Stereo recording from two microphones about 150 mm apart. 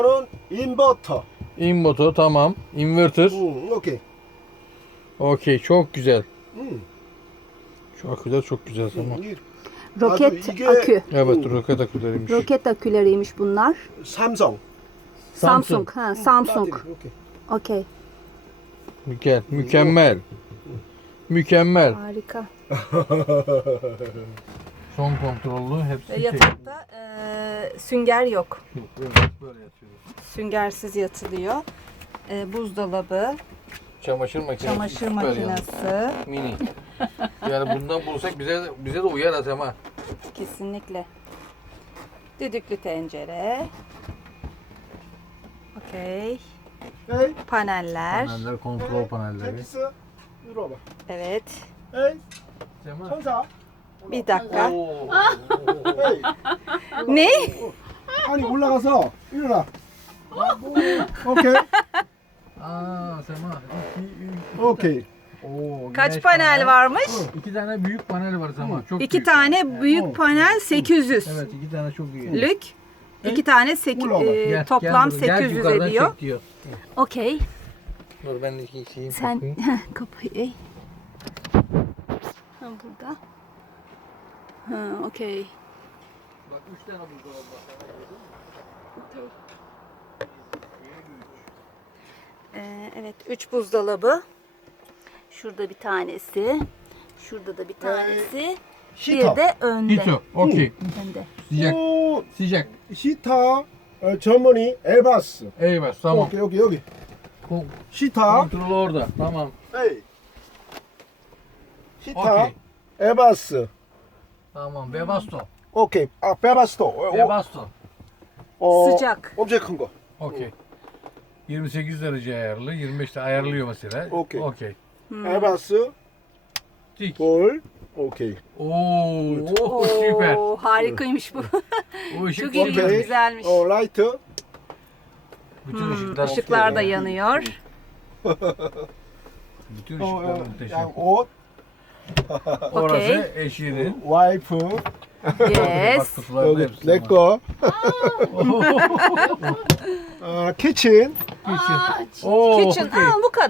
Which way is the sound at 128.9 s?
15° left (ahead or behind).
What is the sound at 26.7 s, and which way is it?
Speech, 20° right (ahead or behind).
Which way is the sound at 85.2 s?
10° right (ahead or behind).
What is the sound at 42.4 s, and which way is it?
Speech, 10° left (ahead or behind).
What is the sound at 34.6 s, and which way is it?
Speech, 20° left (ahead or behind).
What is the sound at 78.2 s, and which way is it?
Speech, 60° left (ahead or behind).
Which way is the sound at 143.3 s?
15° left (ahead or behind).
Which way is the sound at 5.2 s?
55° left (ahead or behind).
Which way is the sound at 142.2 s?
15° right (ahead or behind).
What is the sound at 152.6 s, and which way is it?
Speech, centre (ahead or behind).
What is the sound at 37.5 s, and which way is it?
Speech, centre (ahead or behind).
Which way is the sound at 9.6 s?
25° right (ahead or behind).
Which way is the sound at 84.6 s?
25° right (ahead or behind).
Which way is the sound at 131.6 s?
Centre (ahead or behind).